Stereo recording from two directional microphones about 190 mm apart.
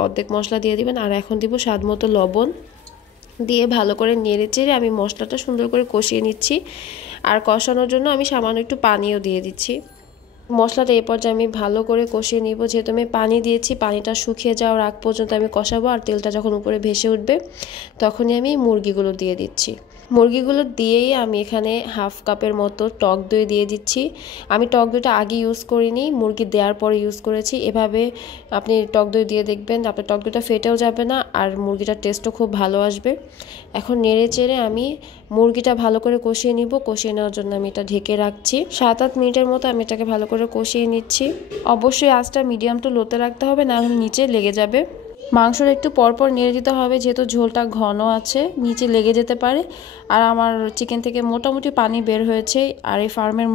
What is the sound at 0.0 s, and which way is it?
A woman's voice, 30° left (ahead or behind).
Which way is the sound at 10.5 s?
20° left (ahead or behind).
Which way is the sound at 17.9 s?
20° left (ahead or behind).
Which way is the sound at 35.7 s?
25° left (ahead or behind).